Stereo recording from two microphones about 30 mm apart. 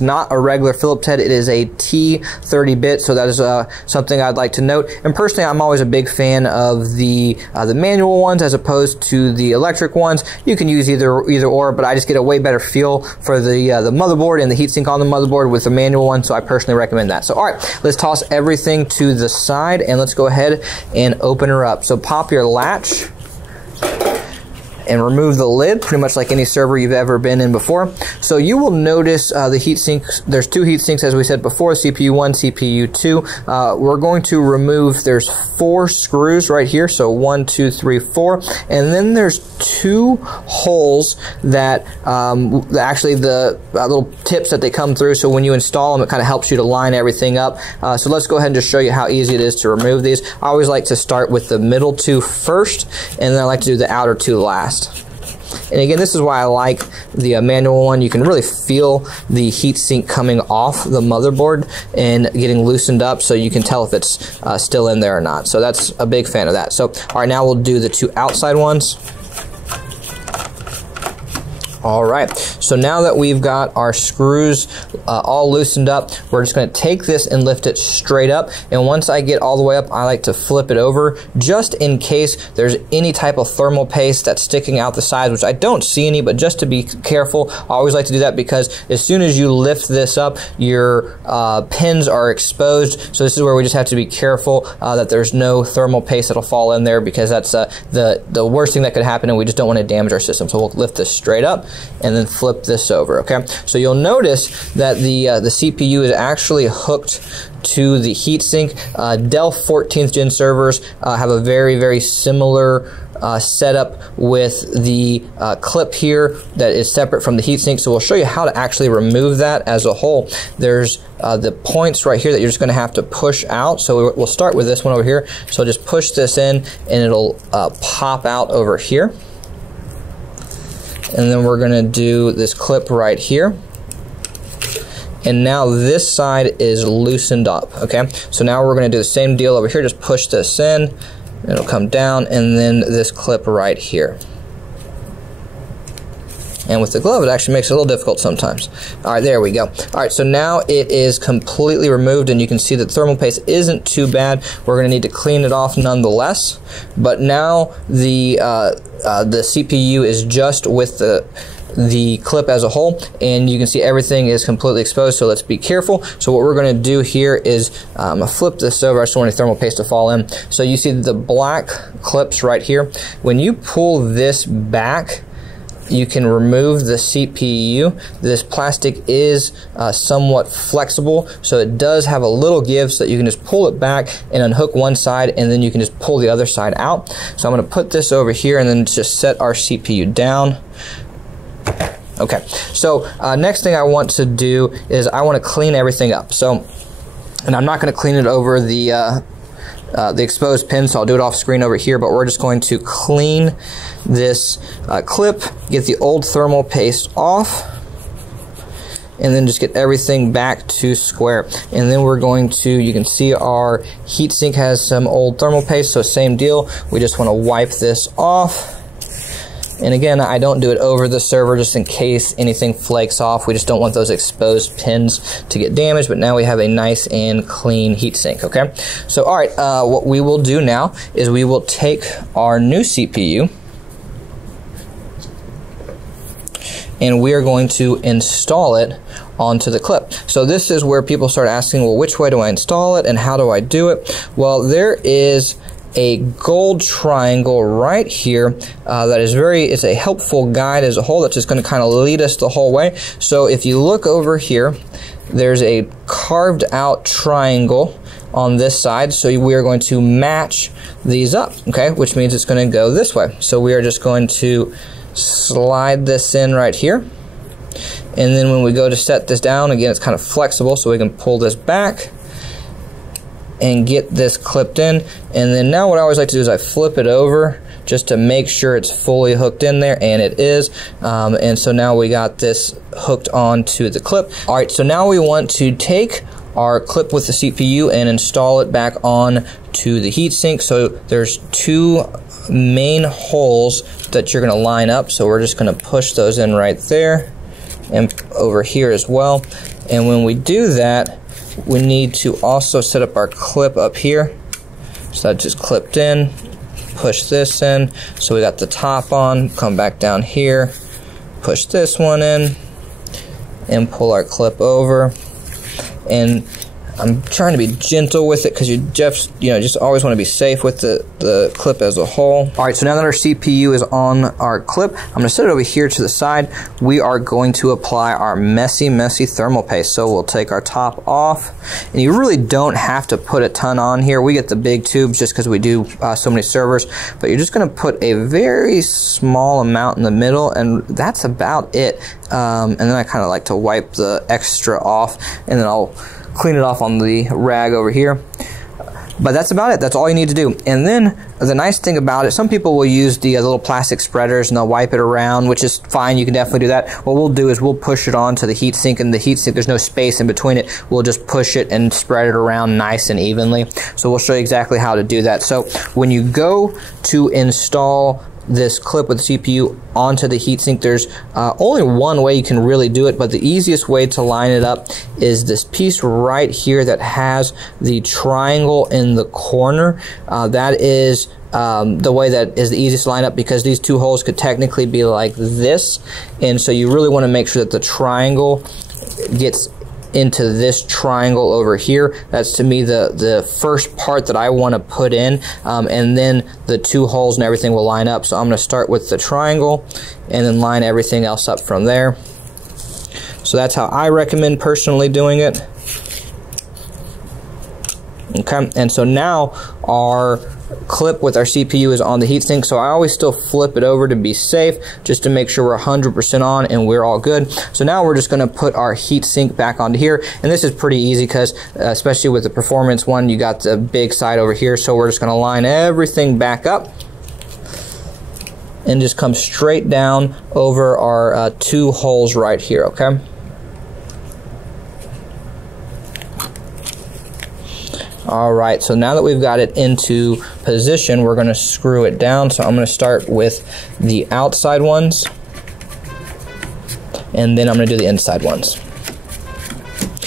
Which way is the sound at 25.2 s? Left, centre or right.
Right.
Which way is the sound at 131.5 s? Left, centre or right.
Centre.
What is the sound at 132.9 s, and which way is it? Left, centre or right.
Speech, right.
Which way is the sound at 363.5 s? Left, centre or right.
Right.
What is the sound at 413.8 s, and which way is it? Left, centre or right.
Speech, right.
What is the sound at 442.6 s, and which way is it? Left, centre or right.
Speech, right.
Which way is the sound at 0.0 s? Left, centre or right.
Right.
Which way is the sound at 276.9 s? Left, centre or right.
Right.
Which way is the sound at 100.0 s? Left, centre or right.
Right.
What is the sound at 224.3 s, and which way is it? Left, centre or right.
Speech, right.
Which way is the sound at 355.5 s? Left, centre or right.
Right.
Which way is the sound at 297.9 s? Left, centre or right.
Right.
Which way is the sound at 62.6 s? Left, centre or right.
Centre.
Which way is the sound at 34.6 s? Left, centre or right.
Right.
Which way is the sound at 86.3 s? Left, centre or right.
Right.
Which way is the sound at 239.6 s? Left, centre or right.
Right.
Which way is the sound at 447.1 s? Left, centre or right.
Right.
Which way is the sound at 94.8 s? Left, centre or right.
Right.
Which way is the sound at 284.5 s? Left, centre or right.
Right.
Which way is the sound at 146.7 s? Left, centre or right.
Right.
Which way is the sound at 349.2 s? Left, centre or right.
Right.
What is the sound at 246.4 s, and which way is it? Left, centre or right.
Speech, right.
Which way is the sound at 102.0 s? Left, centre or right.
Right.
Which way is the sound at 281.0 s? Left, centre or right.
Right.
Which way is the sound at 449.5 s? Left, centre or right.
Right.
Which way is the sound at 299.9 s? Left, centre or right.
Right.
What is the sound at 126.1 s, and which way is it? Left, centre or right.
Speech, centre.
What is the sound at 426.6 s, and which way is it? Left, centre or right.
Speech, right.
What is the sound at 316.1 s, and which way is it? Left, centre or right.
Speech, right.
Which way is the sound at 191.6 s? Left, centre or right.
Right.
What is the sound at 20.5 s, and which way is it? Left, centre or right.
Speech, right.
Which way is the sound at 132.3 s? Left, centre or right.
Right.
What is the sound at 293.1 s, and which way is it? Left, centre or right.
Speech, right.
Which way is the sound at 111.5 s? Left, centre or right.
Right.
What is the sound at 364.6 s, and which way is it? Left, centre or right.
Speech, right.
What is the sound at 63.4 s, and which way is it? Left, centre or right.
Speech, right.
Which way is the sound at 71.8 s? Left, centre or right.
Centre.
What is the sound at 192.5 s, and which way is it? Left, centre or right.
Speech, right.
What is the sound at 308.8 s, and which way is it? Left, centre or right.
Speech, right.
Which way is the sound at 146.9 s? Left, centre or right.
Right.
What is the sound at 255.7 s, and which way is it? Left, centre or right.
Speech, right.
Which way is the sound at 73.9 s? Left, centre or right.
Centre.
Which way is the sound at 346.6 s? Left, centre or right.
Right.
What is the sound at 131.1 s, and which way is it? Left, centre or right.
Speech, right.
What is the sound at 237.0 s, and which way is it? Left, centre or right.
Speech, centre.